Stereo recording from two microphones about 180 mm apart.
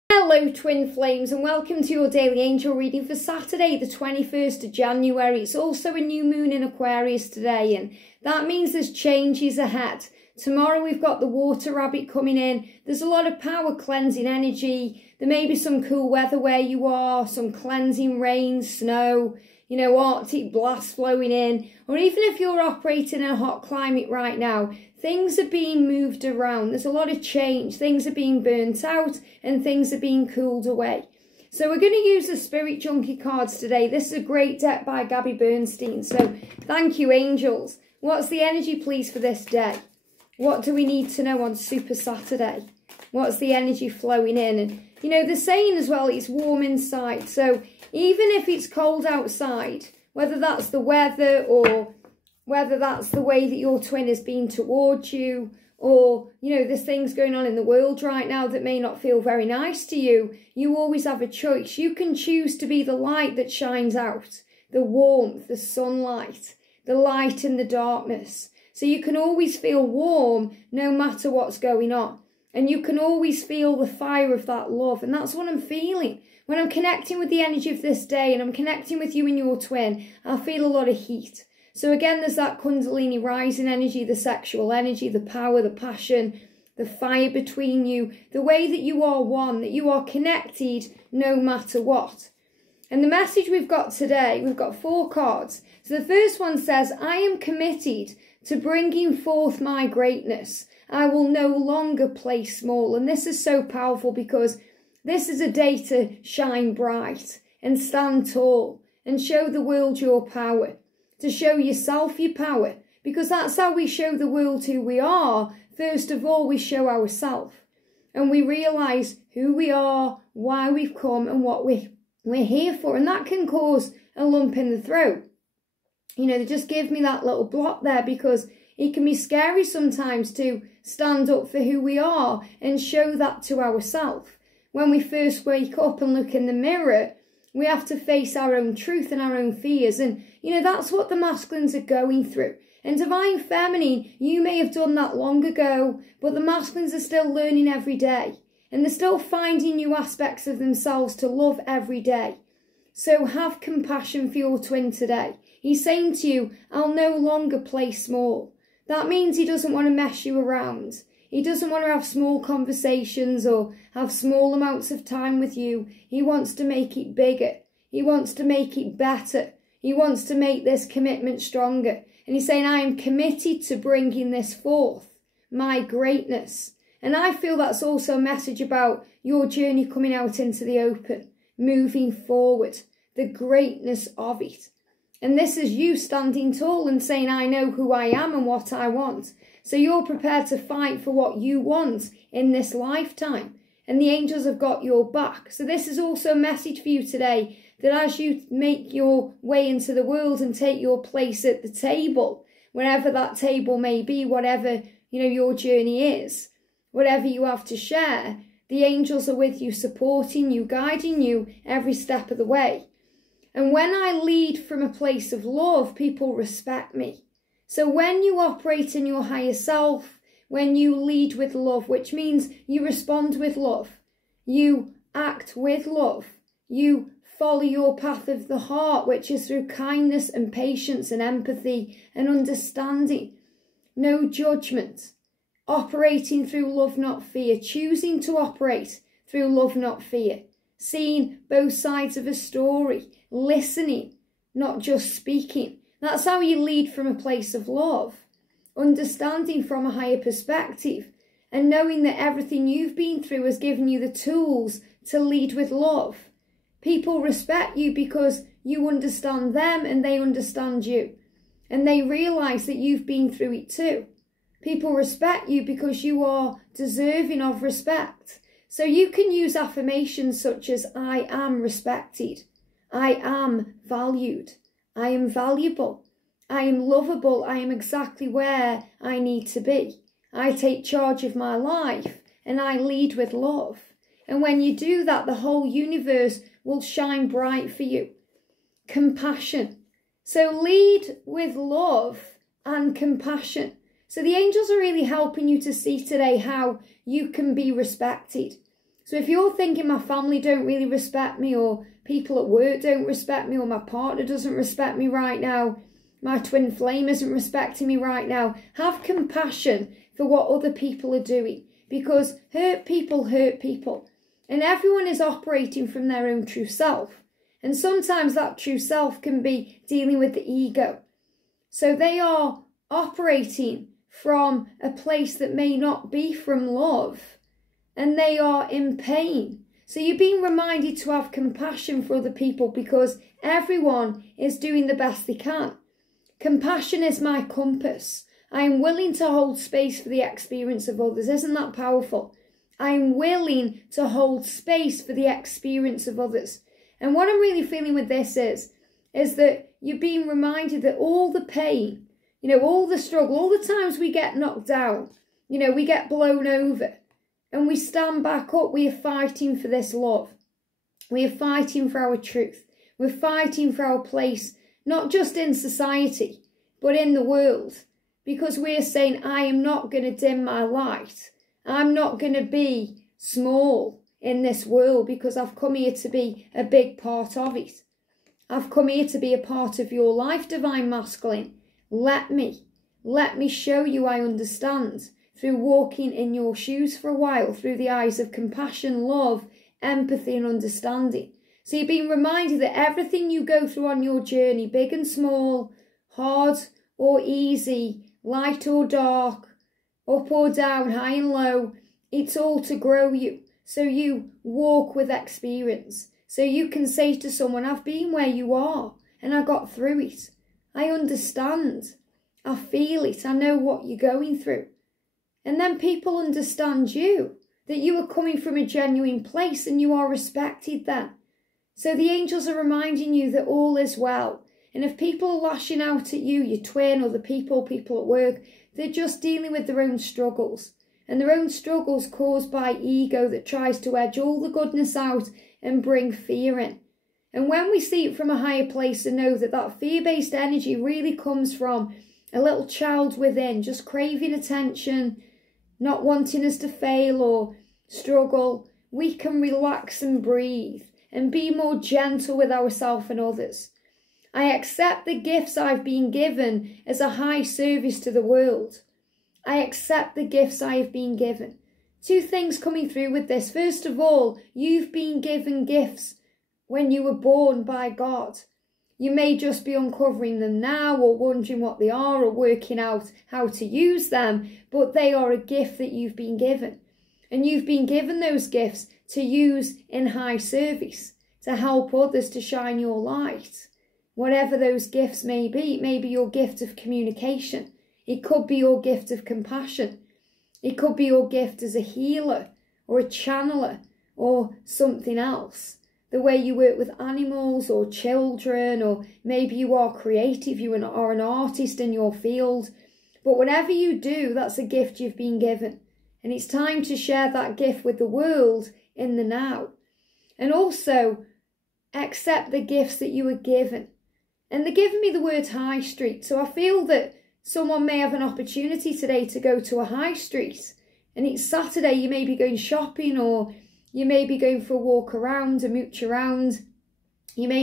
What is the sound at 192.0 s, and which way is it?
A woman's voice, 5° right (ahead or behind).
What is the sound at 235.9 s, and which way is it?
Speech, 5° right (ahead or behind).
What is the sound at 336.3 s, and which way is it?
Speech, 5° right (ahead or behind).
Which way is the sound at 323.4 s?
Centre (ahead or behind).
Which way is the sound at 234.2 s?
5° right (ahead or behind).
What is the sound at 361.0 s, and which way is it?
Speech, centre (ahead or behind).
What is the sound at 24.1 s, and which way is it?
A woman's voice, 5° right (ahead or behind).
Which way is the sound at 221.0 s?
Centre (ahead or behind).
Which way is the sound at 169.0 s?
15° left (ahead or behind).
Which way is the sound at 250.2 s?
Centre (ahead or behind).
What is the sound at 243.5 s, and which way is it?
A woman's voice, centre (ahead or behind).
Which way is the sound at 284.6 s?
5° right (ahead or behind).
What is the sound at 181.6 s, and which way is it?
Speech, 5° right (ahead or behind).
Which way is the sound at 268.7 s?
5° right (ahead or behind).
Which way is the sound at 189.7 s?
5° right (ahead or behind).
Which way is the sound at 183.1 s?
5° right (ahead or behind).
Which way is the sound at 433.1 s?
5° right (ahead or behind).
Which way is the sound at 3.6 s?
15° left (ahead or behind).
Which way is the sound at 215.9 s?
Centre (ahead or behind).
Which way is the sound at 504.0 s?
Centre (ahead or behind).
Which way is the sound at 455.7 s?
Centre (ahead or behind).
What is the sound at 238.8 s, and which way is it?
A woman's voice, centre (ahead or behind).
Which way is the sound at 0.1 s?
5° right (ahead or behind).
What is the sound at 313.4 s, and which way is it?
Speech, 20° left (ahead or behind).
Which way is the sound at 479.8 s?
5° right (ahead or behind).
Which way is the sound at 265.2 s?
5° right (ahead or behind).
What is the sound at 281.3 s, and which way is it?
Speech, centre (ahead or behind).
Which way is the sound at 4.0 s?
5° right (ahead or behind).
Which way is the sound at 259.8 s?
Centre (ahead or behind).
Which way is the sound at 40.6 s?
20° left (ahead or behind).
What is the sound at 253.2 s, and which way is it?
A woman's voice, centre (ahead or behind).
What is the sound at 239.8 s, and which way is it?
A woman's voice, 5° right (ahead or behind).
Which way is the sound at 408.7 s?
5° right (ahead or behind).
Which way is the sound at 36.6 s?
Centre (ahead or behind).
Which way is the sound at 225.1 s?
5° right (ahead or behind).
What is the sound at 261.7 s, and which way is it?
A woman's voice, centre (ahead or behind).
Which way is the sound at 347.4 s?
Centre (ahead or behind).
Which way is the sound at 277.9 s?
5° right (ahead or behind).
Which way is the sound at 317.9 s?
Centre (ahead or behind).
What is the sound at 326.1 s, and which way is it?
Speech, 5° right (ahead or behind).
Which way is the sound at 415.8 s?
5° right (ahead or behind).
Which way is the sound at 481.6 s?
5° right (ahead or behind).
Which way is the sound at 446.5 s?
Centre (ahead or behind).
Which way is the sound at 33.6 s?
5° right (ahead or behind).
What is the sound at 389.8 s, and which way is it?
A woman's voice, centre (ahead or behind).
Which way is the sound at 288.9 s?
5° right (ahead or behind).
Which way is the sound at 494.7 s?
Centre (ahead or behind).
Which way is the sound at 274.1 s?
5° right (ahead or behind).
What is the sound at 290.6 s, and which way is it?
A child's voice, 5° right (ahead or behind).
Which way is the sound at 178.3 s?
15° left (ahead or behind).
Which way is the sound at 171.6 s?
5° right (ahead or behind).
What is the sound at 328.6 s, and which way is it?
A woman's voice, centre (ahead or behind).